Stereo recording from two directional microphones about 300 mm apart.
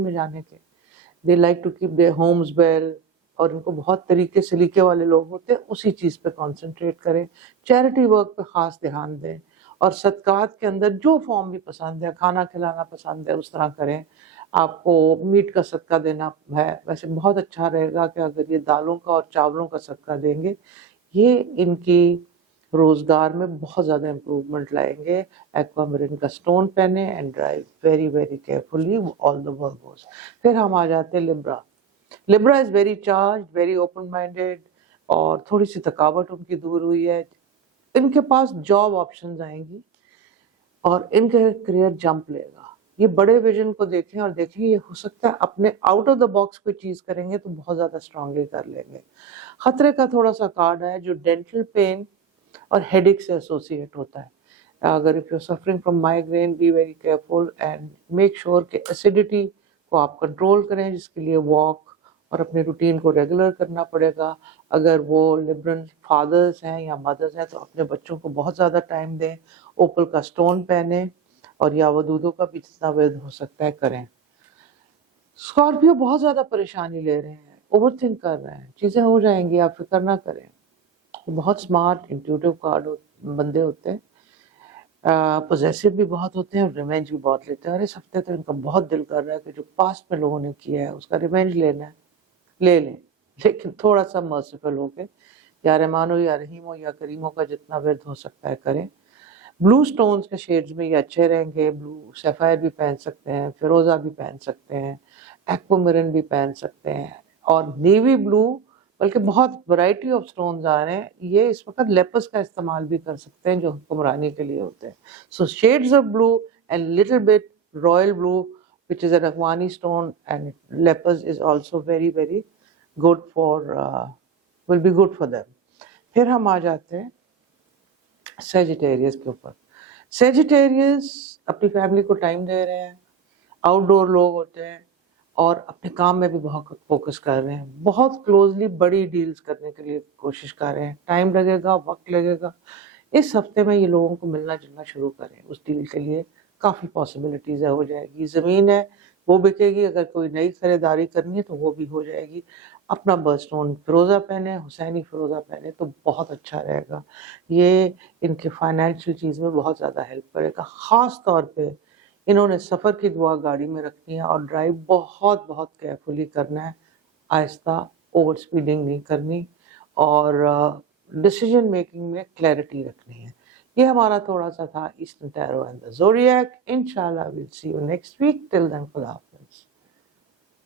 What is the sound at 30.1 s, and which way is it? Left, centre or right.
Speech, centre.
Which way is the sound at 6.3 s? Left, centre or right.
Centre.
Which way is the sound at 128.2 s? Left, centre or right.
Centre.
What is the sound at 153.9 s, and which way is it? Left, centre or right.
Speech, centre.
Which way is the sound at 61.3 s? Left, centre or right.
Centre.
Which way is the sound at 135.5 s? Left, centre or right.
Centre.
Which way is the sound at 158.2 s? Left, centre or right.
Centre.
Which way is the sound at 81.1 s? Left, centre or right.
Right.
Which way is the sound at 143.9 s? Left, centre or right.
Right.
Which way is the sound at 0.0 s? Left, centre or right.
Centre.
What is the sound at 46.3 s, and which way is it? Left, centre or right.
Speech, right.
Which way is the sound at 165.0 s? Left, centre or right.
Right.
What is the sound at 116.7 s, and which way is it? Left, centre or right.
Speech, centre.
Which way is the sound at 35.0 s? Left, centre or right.
Right.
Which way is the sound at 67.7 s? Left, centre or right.
Centre.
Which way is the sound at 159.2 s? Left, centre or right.
Centre.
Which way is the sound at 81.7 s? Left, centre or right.
Centre.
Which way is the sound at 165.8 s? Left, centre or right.
Centre.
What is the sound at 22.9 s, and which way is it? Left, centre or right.
Speech, centre.